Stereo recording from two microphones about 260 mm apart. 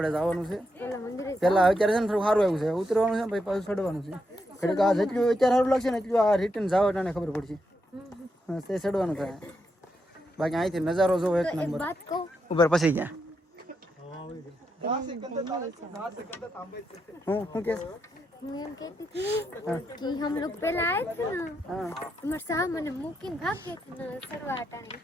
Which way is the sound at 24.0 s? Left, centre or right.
Centre.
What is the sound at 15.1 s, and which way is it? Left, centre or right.
A man's voice, centre.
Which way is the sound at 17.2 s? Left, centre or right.
Centre.